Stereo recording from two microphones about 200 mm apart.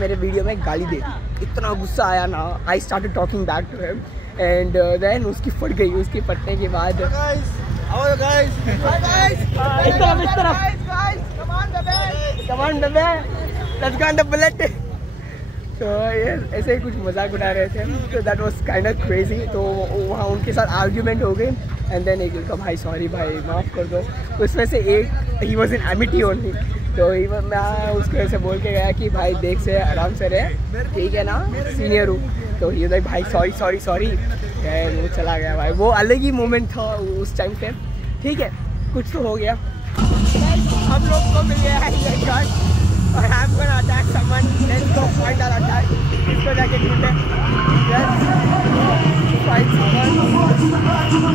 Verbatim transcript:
मेरे वीडियो में गाली दे दी, इतना गुस्सा आया ना, I started talking back to him and then उसकी फट गई। उसके फटने के बाद तो ये ऐसे ही कुछ मजाक उड़ा रहे थे, तो that was kind of crazy. तो वहाँ उनके साथ आर्ग्यूमेंट हो गई एंड देन एक का भाई सॉरी भाई माफ़ कर दो। उसमें से एक he was in Amity only, तो मैं उसको ऐसे बोल के गया कि भाई देख से आराम से रहे, ठीक है ना, सीनियर हूँ। तो ये लाइक भाई सॉरी सॉरी सॉरी वो चला गया भाई। वो अलग ही मोमेंट था उस टाइम पे, ठीक है, कुछ तो हो गया। हम लोग को मिल गया है ये गन और I'm gonna attack someone. Let's go find our attack. इसको जाके ढूंढे। Let's find someone.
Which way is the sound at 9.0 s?
50° right (ahead or behind).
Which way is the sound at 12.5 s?
10° left (ahead or behind).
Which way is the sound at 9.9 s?
25° left (ahead or behind).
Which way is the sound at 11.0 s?
20° left (ahead or behind).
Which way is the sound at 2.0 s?
15° left (ahead or behind).